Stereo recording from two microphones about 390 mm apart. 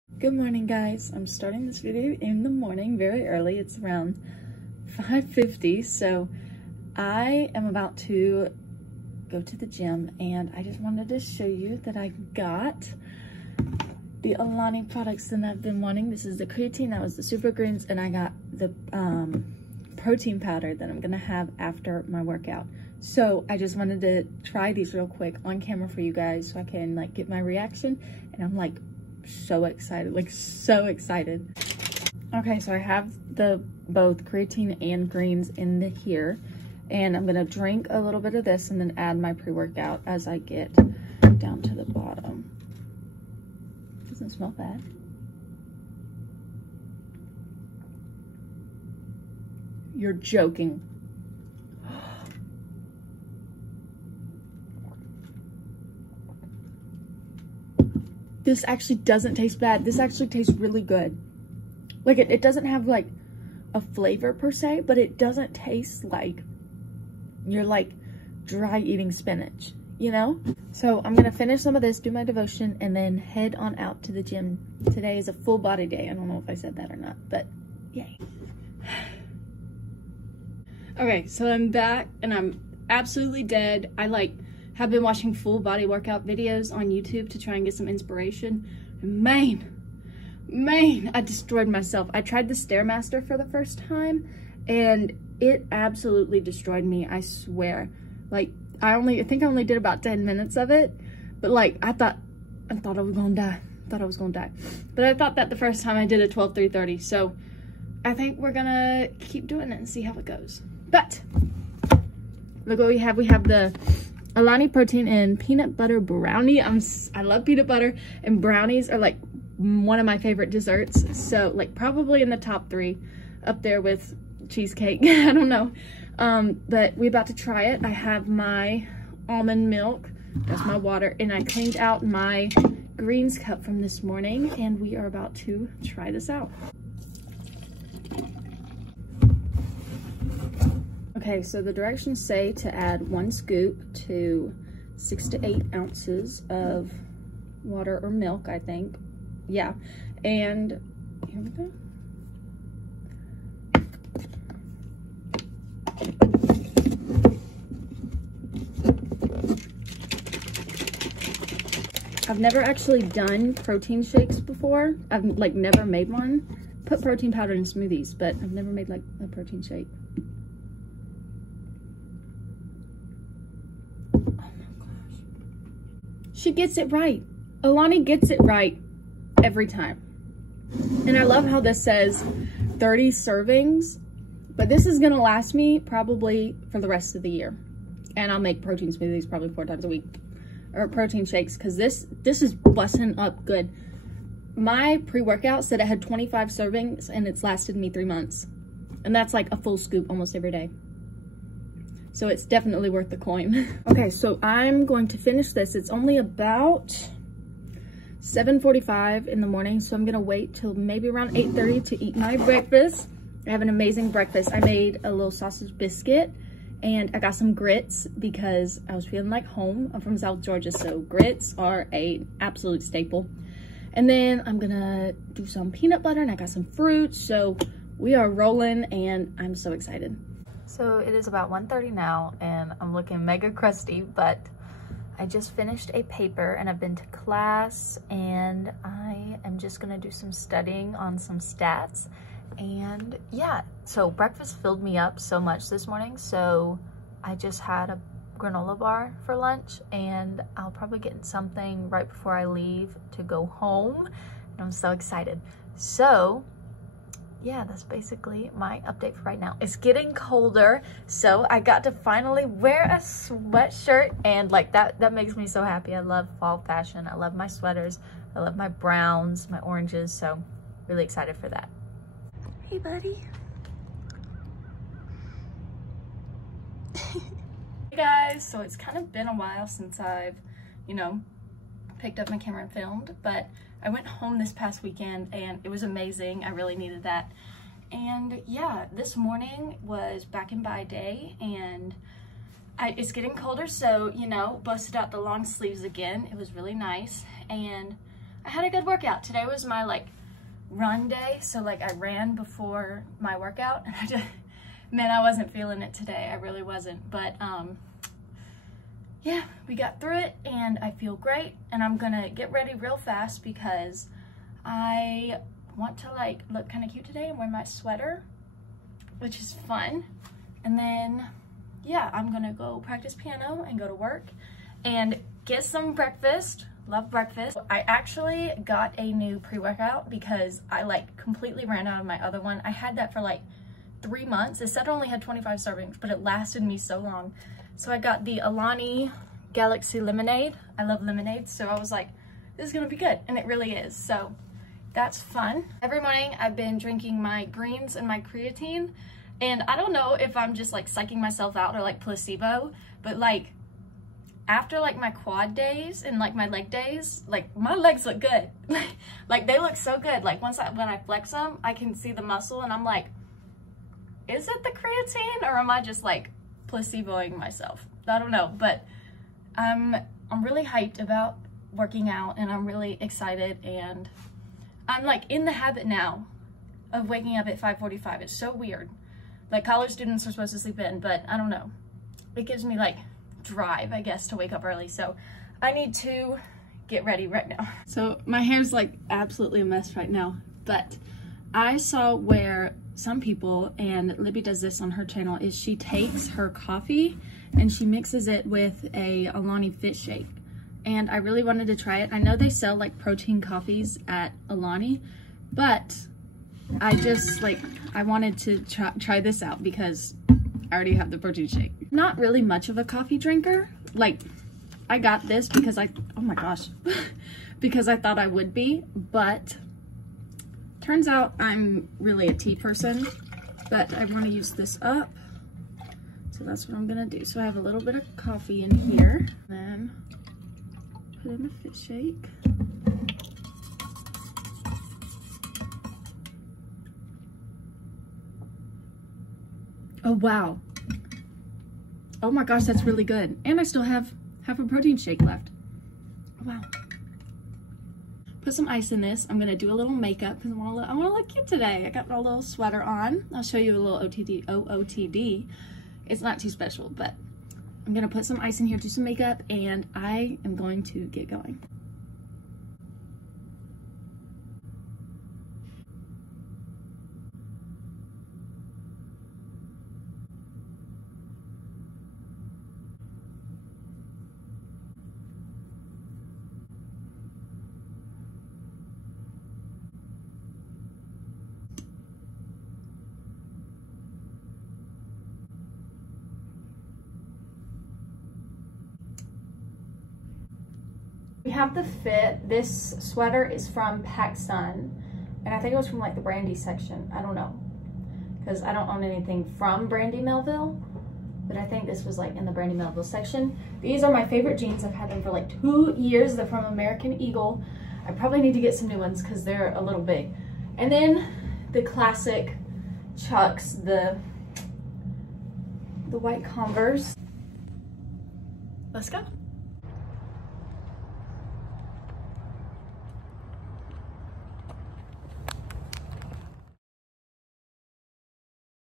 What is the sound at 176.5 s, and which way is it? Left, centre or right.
Speech, centre.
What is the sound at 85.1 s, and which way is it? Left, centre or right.
Speech, centre.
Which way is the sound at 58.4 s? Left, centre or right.
Centre.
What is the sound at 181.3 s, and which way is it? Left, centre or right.
Speech, centre.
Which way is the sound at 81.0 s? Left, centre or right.
Centre.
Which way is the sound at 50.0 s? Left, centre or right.
Centre.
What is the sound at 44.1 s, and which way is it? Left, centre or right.
Speech, centre.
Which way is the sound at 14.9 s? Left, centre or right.
Centre.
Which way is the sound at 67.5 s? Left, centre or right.
Centre.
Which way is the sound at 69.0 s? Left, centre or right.
Centre.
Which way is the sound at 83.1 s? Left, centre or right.
Centre.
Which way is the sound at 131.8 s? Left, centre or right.
Centre.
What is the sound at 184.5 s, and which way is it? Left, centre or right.
A woman's voice, centre.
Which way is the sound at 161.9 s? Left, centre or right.
Centre.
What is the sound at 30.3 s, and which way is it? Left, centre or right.
A woman's voice, centre.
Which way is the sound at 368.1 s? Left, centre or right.
Centre.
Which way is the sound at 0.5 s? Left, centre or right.
Centre.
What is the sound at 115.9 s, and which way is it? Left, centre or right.
A woman's voice, centre.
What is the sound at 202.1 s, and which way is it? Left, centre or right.
A woman's voice, centre.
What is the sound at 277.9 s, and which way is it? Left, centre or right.
A woman's voice, centre.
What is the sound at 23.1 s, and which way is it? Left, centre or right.
A woman's voice, centre.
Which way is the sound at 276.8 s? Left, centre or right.
Centre.